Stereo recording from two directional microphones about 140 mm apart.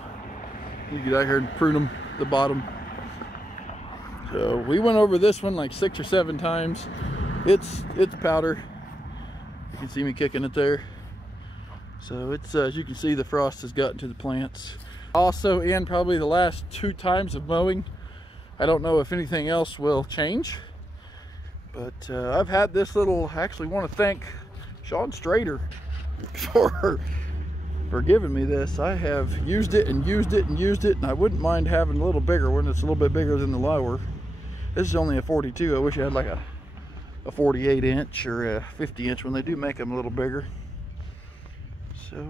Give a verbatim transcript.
You get out here and prune them at the bottom. So we went over this one like six or seven times. It's it's powder. You can see me kicking it there. So it's uh, as you can see, the frost has gotten to the plants. Also, in probably the last two times of mowing, I don't know if anything else will change, but uh, I've had this little, I actually want to thank Sean Strader for for giving me this. I have used it and used it and used it, and I wouldn't mind having a little bigger one. It's a little bit bigger than the lower. This is only a forty-two. I wish I had like a, a forty-eight inch or a fifty inch when they do make them a little bigger.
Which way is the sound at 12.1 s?
25° left (ahead or behind).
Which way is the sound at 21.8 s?
25° left (ahead or behind).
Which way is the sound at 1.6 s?
40° left (ahead or behind).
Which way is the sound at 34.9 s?
25° left (ahead or behind).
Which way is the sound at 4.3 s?
40° left (ahead or behind).